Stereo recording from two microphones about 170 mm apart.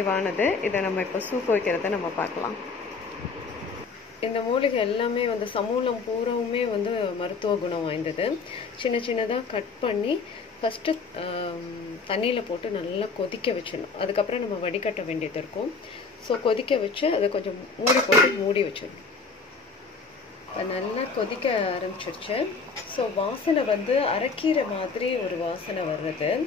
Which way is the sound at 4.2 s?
30° left (ahead or behind).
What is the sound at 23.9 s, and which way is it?
Speech, 35° left (ahead or behind).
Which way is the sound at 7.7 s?
35° left (ahead or behind).